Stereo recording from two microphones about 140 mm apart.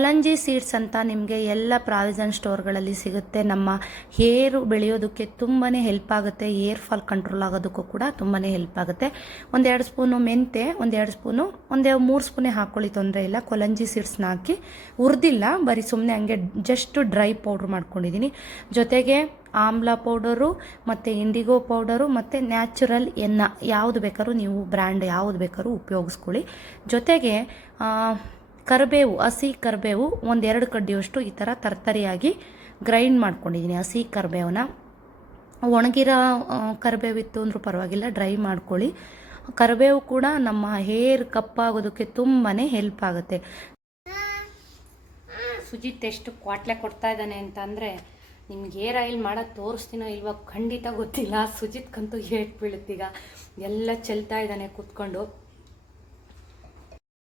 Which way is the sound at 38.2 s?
20° right (ahead or behind).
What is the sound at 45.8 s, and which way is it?
A woman's voice, 5° left (ahead or behind).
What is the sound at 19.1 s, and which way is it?
A woman's voice, 15° right (ahead or behind).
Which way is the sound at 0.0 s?
20° right (ahead or behind).